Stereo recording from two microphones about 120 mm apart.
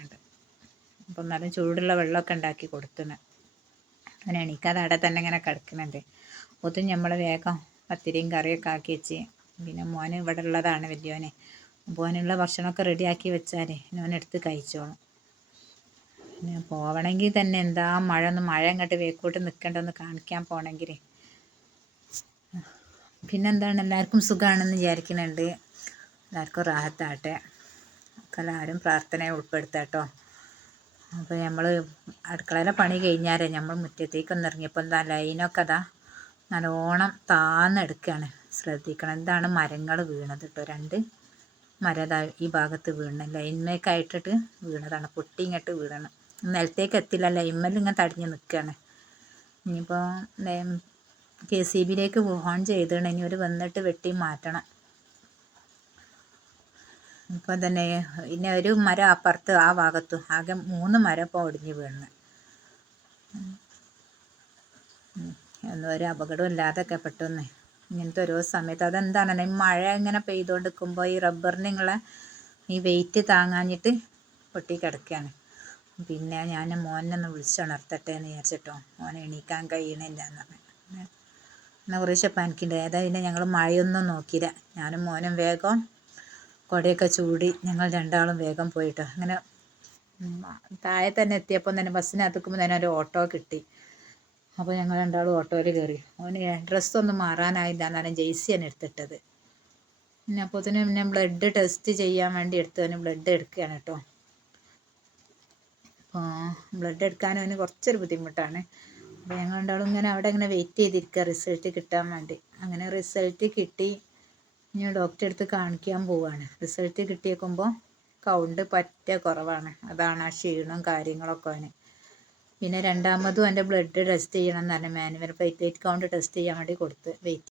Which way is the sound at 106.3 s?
30° right (ahead or behind).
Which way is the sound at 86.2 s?
20° right (ahead or behind).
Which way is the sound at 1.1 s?
20° right (ahead or behind).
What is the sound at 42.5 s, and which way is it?
Speech, 10° right (ahead or behind).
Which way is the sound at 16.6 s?
20° right (ahead or behind).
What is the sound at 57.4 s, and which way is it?
Speech, 20° right (ahead or behind).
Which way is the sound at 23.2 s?
20° right (ahead or behind).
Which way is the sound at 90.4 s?
35° right (ahead or behind).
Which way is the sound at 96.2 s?
25° right (ahead or behind).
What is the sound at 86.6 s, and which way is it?
Speech, 25° right (ahead or behind).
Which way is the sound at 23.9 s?
40° right (ahead or behind).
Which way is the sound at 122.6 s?
30° right (ahead or behind).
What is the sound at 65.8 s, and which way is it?
Speech, 20° right (ahead or behind).